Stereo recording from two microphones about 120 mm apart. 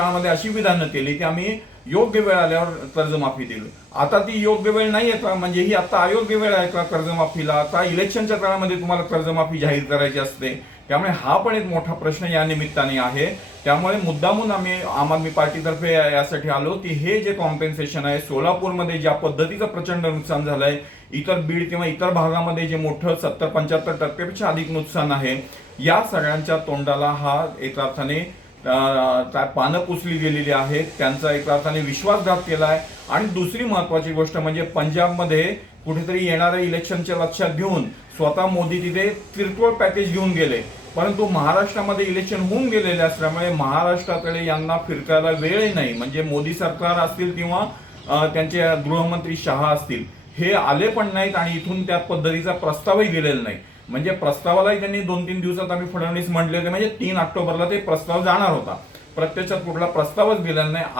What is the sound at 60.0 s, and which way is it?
Speech, 15° left (ahead or behind).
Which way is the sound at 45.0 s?
15° left (ahead or behind).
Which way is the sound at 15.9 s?
15° left (ahead or behind).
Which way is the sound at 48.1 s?
15° left (ahead or behind).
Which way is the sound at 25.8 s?
15° left (ahead or behind).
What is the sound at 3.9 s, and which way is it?
Speech, 15° left (ahead or behind).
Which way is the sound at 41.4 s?
15° left (ahead or behind).